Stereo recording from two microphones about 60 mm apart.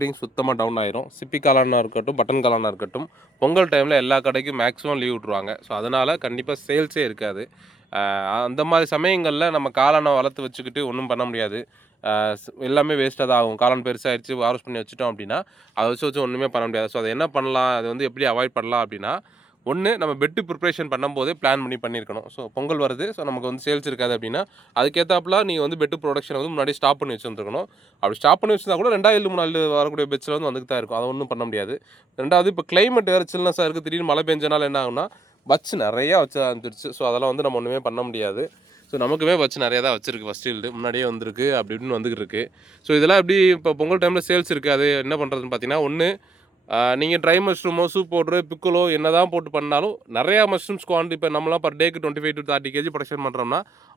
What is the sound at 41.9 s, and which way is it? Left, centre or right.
Speech, right.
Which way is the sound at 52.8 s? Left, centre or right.
Right.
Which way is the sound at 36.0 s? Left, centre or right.
Left.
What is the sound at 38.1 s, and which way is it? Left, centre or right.
Speech, left.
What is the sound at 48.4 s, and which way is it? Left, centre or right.
Speech, right.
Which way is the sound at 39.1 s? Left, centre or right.
Centre.